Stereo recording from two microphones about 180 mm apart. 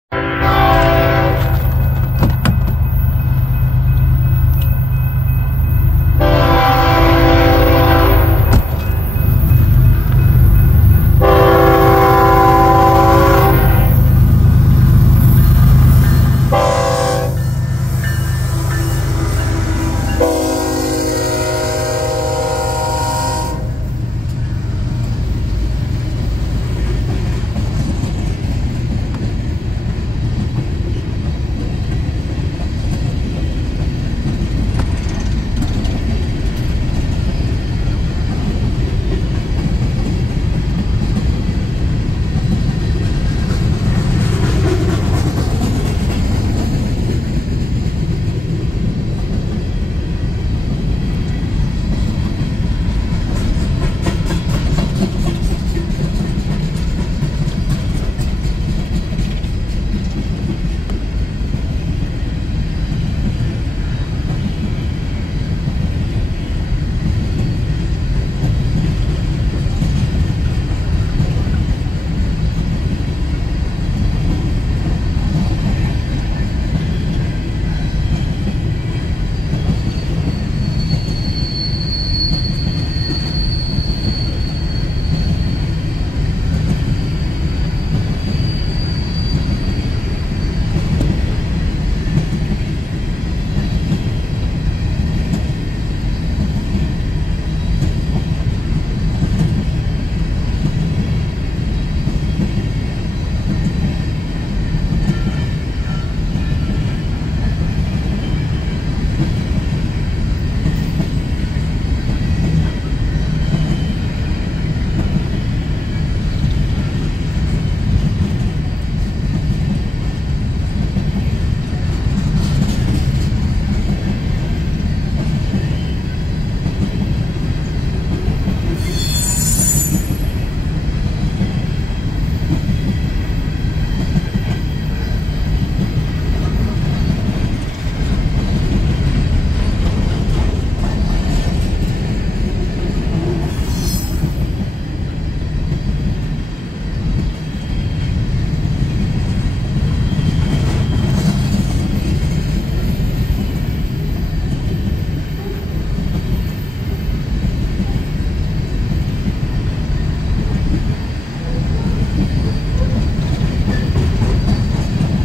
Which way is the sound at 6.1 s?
5° left (ahead or behind).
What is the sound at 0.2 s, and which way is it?
Train horn, centre (ahead or behind).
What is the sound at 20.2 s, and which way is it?
Train, 50° right (ahead or behind).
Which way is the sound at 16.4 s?
5° left (ahead or behind).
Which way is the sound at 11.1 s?
5° left (ahead or behind).